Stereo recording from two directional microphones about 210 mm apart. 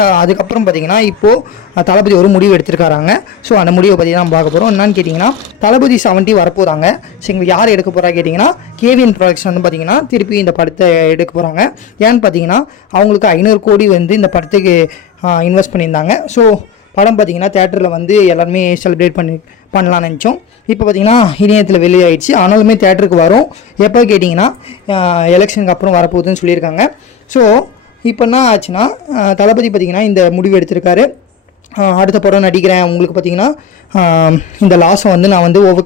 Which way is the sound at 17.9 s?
35° left (ahead or behind).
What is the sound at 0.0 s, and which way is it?
A man's voice, 45° left (ahead or behind).